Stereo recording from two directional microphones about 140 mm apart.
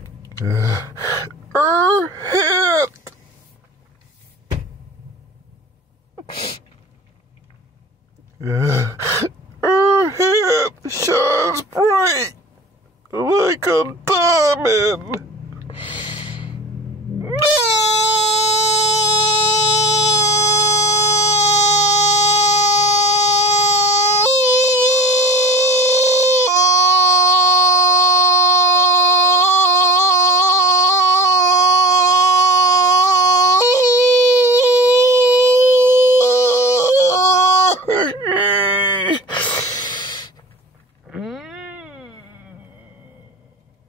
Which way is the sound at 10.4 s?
25° right (ahead or behind).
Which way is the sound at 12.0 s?
25° right (ahead or behind).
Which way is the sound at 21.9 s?
55° left (ahead or behind).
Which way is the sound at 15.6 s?
35° left (ahead or behind).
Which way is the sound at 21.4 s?
50° left (ahead or behind).